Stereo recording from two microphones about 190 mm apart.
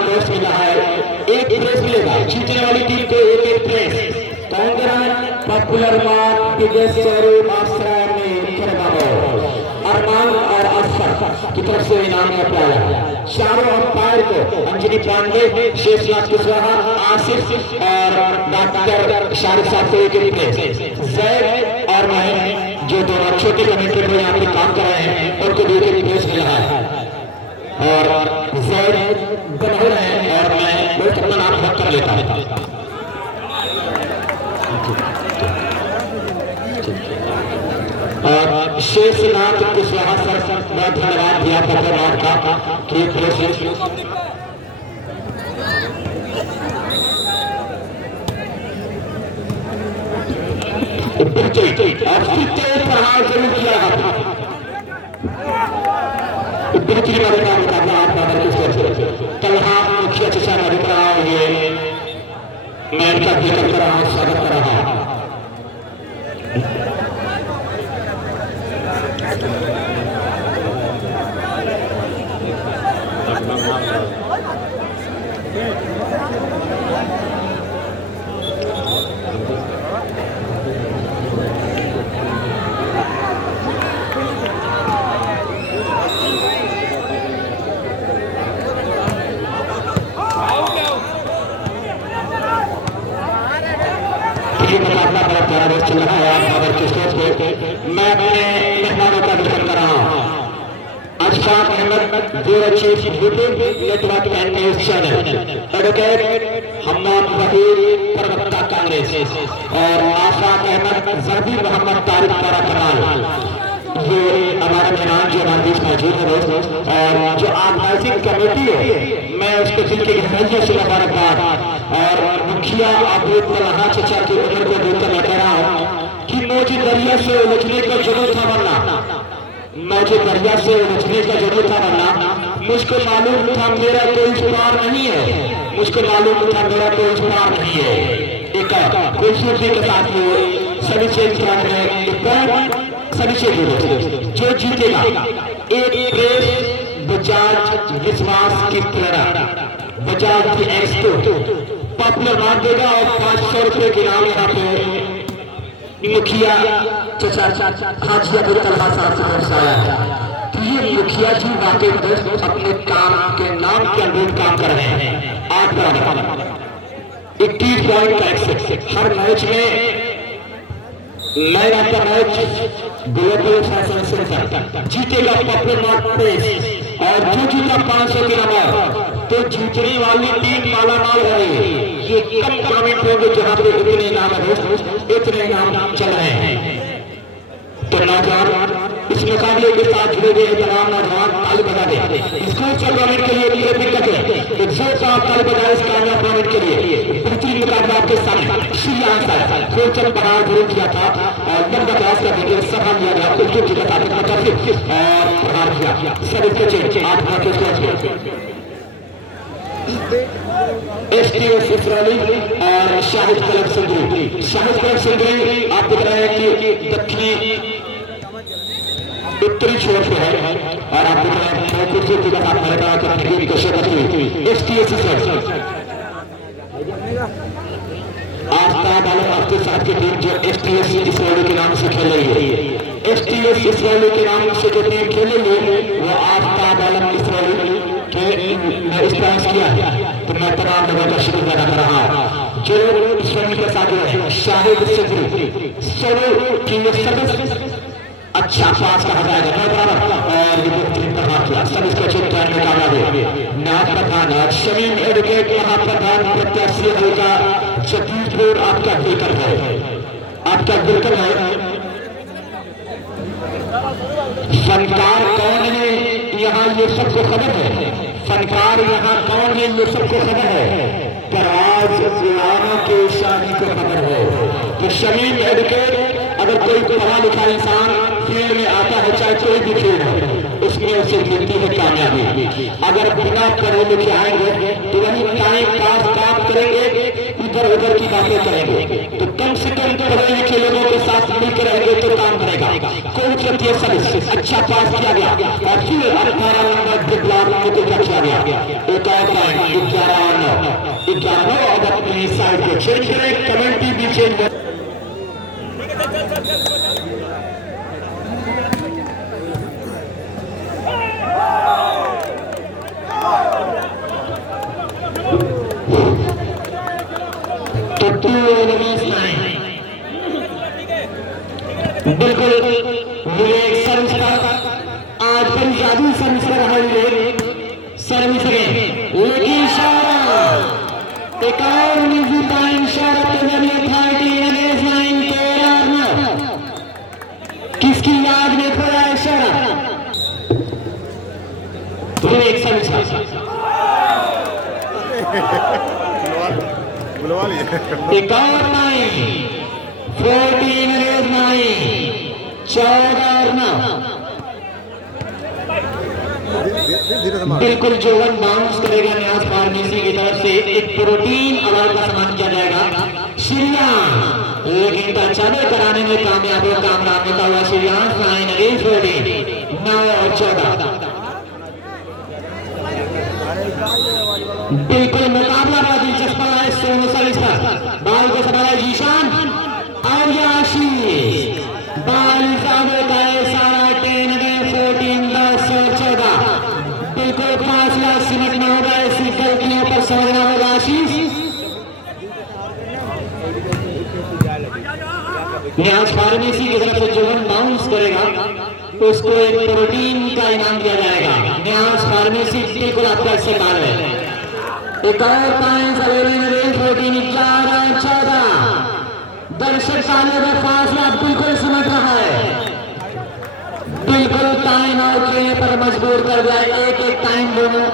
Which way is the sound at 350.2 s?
35° left (ahead or behind).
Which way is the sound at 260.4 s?
35° left (ahead or behind).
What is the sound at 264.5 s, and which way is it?
Vehicle, 35° left (ahead or behind).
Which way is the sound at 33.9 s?
35° left (ahead or behind).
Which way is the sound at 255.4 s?
35° left (ahead or behind).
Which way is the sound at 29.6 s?
30° left (ahead or behind).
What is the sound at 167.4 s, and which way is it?
Speech, 35° left (ahead or behind).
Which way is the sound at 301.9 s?
35° left (ahead or behind).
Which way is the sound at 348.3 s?
35° left (ahead or behind).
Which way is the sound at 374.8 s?
35° left (ahead or behind).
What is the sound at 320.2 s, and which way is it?
Chatter, 35° left (ahead or behind).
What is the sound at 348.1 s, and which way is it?
A man's voice, 35° left (ahead or behind).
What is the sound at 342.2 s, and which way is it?
A man's voice, 35° left (ahead or behind).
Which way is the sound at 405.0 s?
30° left (ahead or behind).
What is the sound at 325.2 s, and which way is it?
A man's voice, 35° left (ahead or behind).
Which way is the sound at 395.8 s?
35° left (ahead or behind).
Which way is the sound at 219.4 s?
35° left (ahead or behind).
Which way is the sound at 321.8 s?
40° left (ahead or behind).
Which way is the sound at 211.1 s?
35° left (ahead or behind).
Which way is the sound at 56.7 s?
35° left (ahead or behind).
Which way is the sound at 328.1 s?
35° left (ahead or behind).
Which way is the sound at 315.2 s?
30° left (ahead or behind).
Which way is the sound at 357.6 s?
35° left (ahead or behind).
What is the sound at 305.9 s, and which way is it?
Speech, 40° left (ahead or behind).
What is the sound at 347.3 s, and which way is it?
Speech, 10° right (ahead or behind).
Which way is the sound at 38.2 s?
35° left (ahead or behind).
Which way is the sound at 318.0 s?
35° left (ahead or behind).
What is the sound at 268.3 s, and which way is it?
A man's voice, 35° left (ahead or behind).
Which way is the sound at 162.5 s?
25° left (ahead or behind).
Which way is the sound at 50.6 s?
35° left (ahead or behind).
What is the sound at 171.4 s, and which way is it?
Speech, 35° left (ahead or behind).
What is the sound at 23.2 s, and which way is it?
A man's voice, 35° left (ahead or behind).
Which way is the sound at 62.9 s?
35° left (ahead or behind).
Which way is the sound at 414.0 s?
30° left (ahead or behind).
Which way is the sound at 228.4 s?
35° left (ahead or behind).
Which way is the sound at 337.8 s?
35° left (ahead or behind).